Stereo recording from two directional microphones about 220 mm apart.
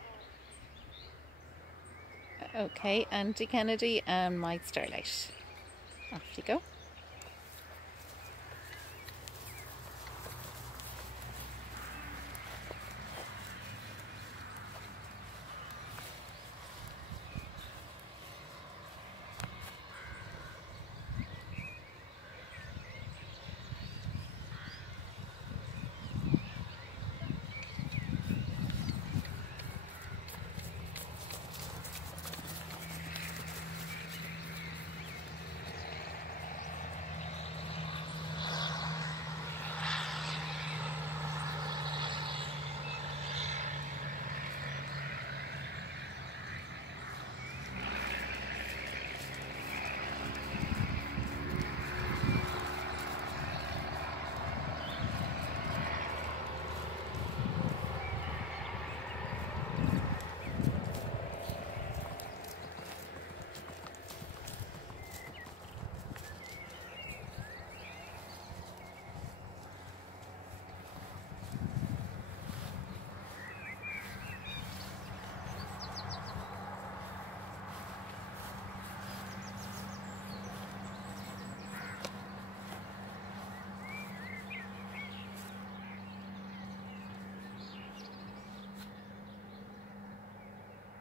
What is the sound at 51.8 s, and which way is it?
Vehicle, 50° right (ahead or behind).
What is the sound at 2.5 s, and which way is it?
Speech, centre (ahead or behind).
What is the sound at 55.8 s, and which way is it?
Vehicle, 35° right (ahead or behind).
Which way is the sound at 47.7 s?
50° right (ahead or behind).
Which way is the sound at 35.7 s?
45° left (ahead or behind).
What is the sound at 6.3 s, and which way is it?
Speech, centre (ahead or behind).